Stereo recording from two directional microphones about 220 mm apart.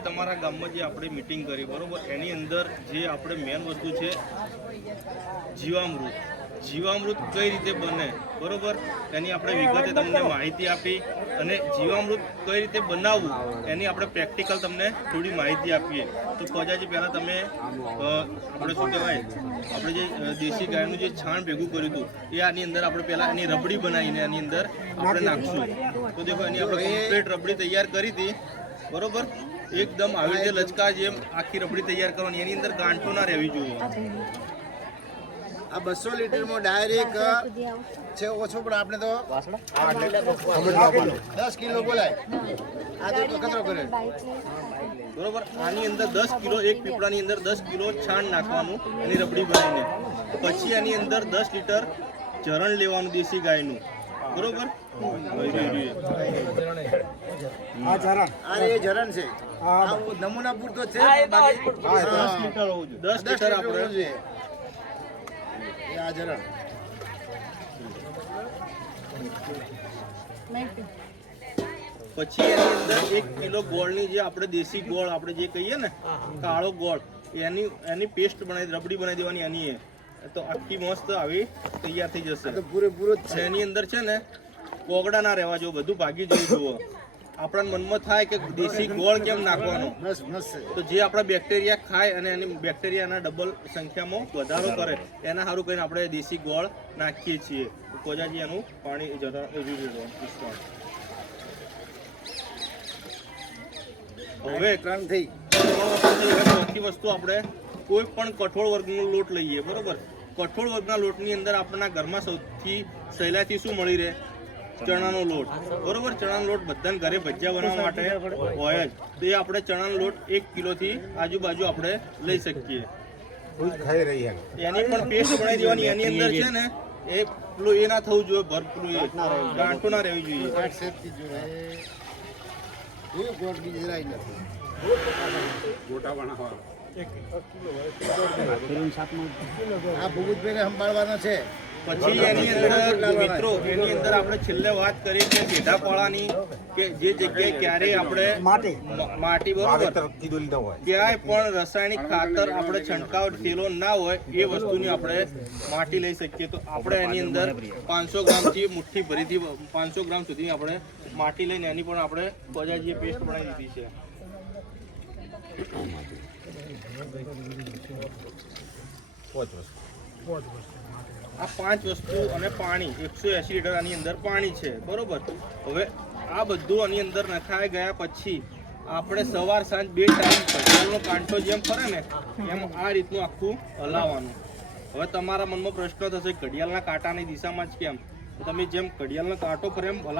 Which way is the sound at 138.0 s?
30° left (ahead or behind).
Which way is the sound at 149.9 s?
50° left (ahead or behind).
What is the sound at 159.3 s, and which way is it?
Speech, 45° right (ahead or behind).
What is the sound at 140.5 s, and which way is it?
A man's voice, centre (ahead or behind).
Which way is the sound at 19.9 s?
15° right (ahead or behind).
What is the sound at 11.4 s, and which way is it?
A man's voice, 10° right (ahead or behind).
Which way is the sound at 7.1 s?
50° right (ahead or behind).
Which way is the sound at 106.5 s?
10° right (ahead or behind).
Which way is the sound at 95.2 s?
15° right (ahead or behind).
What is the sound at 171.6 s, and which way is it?
Speech, 10° right (ahead or behind).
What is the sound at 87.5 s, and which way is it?
A man's voice, 15° right (ahead or behind).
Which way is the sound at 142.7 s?
10° right (ahead or behind).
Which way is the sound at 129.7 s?
10° right (ahead or behind).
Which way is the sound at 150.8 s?
10° right (ahead or behind).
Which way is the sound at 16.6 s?
10° right (ahead or behind).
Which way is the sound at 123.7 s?
50° left (ahead or behind).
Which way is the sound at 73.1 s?
15° right (ahead or behind).